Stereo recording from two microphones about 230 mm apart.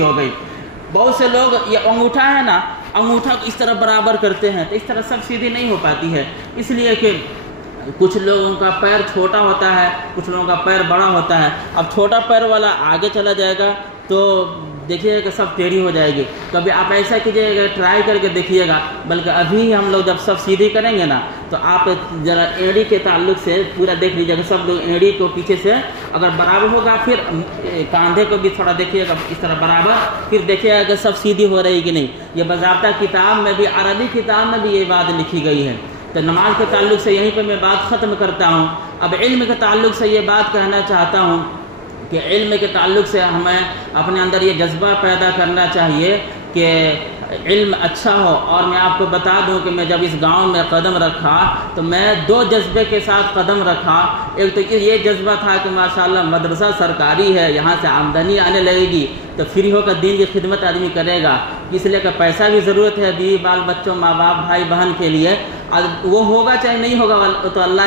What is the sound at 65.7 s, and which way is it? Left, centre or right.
A man's voice, right.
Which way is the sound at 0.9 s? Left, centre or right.
Right.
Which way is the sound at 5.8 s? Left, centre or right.
Right.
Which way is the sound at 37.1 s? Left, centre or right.
Right.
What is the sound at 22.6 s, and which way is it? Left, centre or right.
A woman's voice, right.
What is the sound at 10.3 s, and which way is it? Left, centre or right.
A man's voice, right.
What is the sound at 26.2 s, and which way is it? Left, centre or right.
Speech, right.